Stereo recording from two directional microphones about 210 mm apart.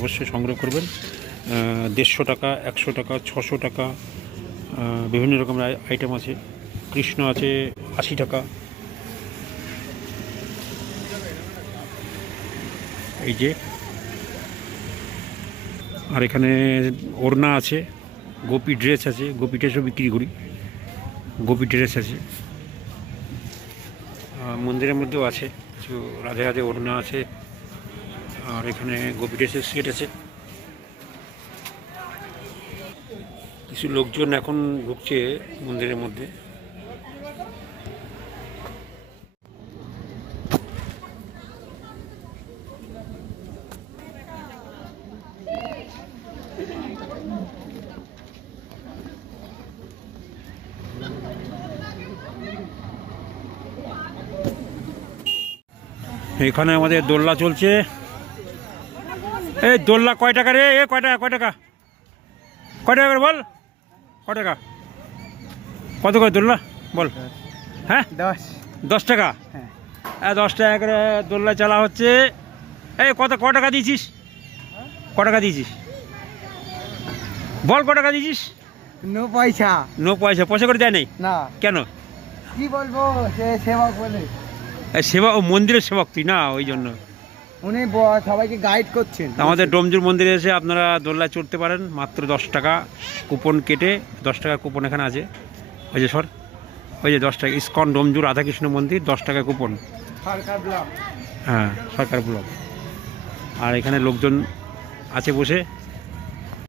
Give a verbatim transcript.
অবশ্যই সংগ্রহ করবেন। দেড়শো টাকা, একশো টাকা, ছশো টাকা বিভিন্ন রকমের আইটেম আছে। কৃষ্ণ আছে আশি টাকা। এই যে আর এখানে ওড়না আছে, গোপী ড্রেস আছে, গোপী ড্রেসও বিক্রি করি, গোপী ড্রেস আছে। মন্দিরের মধ্যেও আছে কিছু রাধে রাধে ওড়না আছে, আর এখানে গোপী ড্রেসের সেট আছে। কিছু লোকজন এখন ঢুকছে মন্দিরের মধ্যে। এখানে আমাদের দোলনা চলছে। এই দোলনা কয় টাকা রে? এ কয় টাকা কয় টাকা কয় টাকা করে বল? কয় টাকা কত করে দোলনা বল? হ্যাঁ দশ দশ টাকা। হ্যাঁ দশ টাকা করে দোলনা চালা হচ্ছে। এই কত ক টাকা দিয়েছিস? ক টাকা দিয়েছিস বল? ক টাকা দিয়েছিস? নো পয়সা। নো পয়সা? পয়সা করে দেয় নাই না? কেন? কি বলবো, সে সেবক বলে। সেবা ও মন্দিরের সেবক তুই না, ওই জন্য উনি সবাইকে গাইড করছেন। আমাদের ডোমজুর মন্দিরে এসে আপনারা দোলনায় চড়তে পারেন মাত্র দশ টাকা কুপন কেটে। দশ টাকার কুপন এখানে আছে, ওই যে সর ওই যে দশ টাকা ইসকন ডোমজুর রাধাকৃষ্ণ মন্দির, দশ টাকা কুপন। সরকার ব্লক। হ্যাঁ সরকার ব্লক। আর এখানে লোকজন আছে বসে।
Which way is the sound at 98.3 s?
10° right (ahead or behind).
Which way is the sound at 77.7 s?
10° left (ahead or behind).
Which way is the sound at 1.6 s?
Centre (ahead or behind).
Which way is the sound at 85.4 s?
10° left (ahead or behind).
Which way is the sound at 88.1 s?
25° right (ahead or behind).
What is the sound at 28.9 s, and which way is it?
Speech, centre (ahead or behind).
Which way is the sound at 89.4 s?
Centre (ahead or behind).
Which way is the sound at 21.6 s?
10° left (ahead or behind).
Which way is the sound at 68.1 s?
15° left (ahead or behind).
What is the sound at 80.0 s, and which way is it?
Speech, 5° right (ahead or behind).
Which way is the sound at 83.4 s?
35° left (ahead or behind).